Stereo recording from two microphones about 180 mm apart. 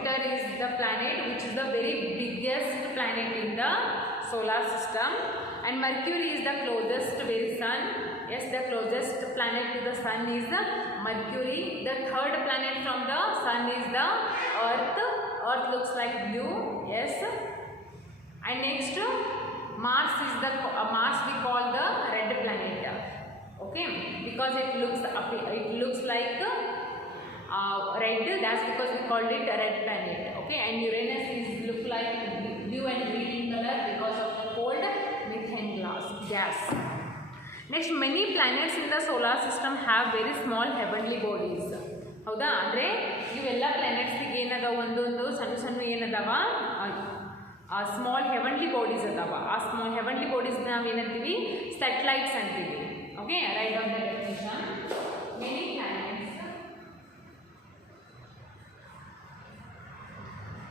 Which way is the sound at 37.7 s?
15° left (ahead or behind).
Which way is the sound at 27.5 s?
10° left (ahead or behind).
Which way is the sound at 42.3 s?
10° left (ahead or behind).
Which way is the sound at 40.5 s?
15° left (ahead or behind).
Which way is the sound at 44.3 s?
10° left (ahead or behind).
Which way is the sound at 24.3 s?
15° left (ahead or behind).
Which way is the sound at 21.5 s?
15° left (ahead or behind).